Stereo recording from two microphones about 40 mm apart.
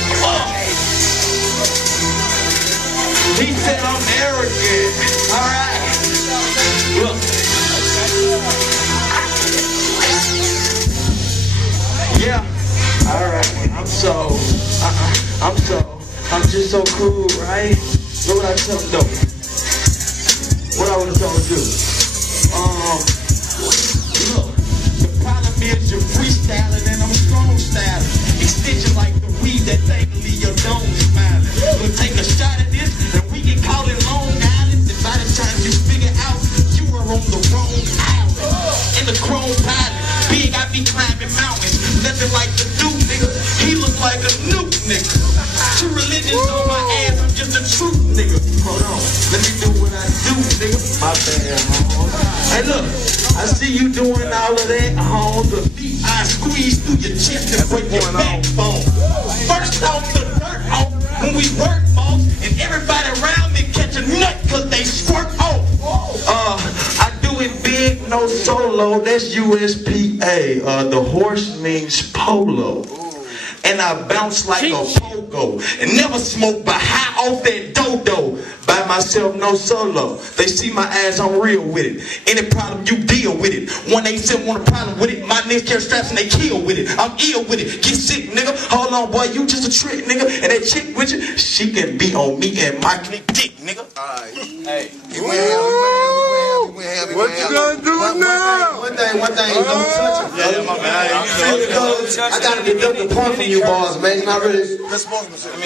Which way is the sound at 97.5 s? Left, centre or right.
Right.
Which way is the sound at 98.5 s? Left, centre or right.
Right.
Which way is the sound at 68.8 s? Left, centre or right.
Centre.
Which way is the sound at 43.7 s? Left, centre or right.
Right.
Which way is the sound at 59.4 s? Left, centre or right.
Centre.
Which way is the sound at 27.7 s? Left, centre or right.
Centre.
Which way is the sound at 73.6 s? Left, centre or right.
Centre.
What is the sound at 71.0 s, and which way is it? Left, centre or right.
Beatboxing, centre.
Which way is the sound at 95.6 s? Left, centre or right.
Right.